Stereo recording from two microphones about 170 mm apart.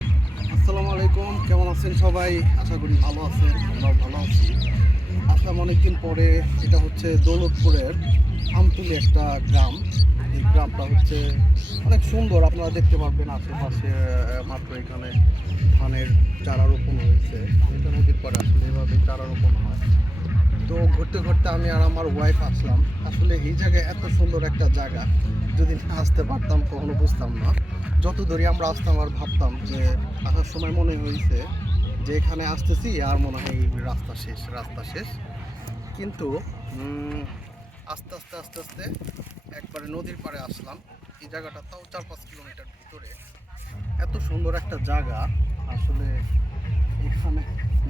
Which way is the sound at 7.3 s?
45° right (ahead or behind).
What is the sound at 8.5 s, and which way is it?
Speech, 30° right (ahead or behind).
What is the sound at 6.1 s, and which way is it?
Speech, 30° right (ahead or behind).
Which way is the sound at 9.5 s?
40° right (ahead or behind).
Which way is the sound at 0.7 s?
25° right (ahead or behind).